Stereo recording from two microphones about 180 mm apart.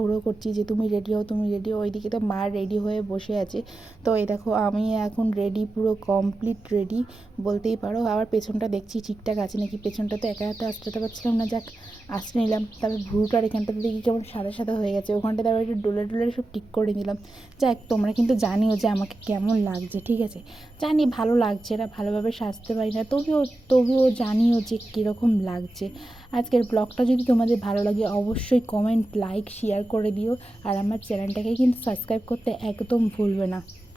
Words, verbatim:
পুরো করছি যে তুমি রেডি হও তুমি রেডি হও। ওইদিকে তো মা রেডি হয়ে বসে আছে। তো এই দেখো আমি এখন রেডি, পুরো কমপ্লিট রেডি বলতেই পারো। আবার পেছনটা দেখছি ঠিকঠাক আছে নাকি, পেছনটা তো একা হাতে আসতে পারছিলাম না, যাক আসতে নিলাম। তারপর ভ্রুটার এখানটাতে দেখি কেমন সাদা সাদা হয়ে গেছে, ওখানটাতে আবার একটু ডোলে ডোলে সব ঠিক করে নিলাম। যাক তোমরা কিন্তু জানিও যে আমাকে কেমন লাগছে, ঠিক আছে? জানি ভালো লাগছে না, ভালোভাবে সাজতে পারি না, তবুও তবুও জানিও যে কীরকম লাগছে। আজকের ব্লগটা যদি তোমাদের ভালো লাগে অবশ্যই কমেন্ট, লাইক, শেয়ার করে দিও। আর আমার চ্যানেলটাকে কিন্তু সাবস্ক্রাইব করতে একদম ভুলবে না।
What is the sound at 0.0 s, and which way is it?
Speech, 10° left (ahead or behind).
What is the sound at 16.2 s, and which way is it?
A woman's voice, centre (ahead or behind).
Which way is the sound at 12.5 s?
15° left (ahead or behind).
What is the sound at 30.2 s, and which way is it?
A woman's voice, 30° left (ahead or behind).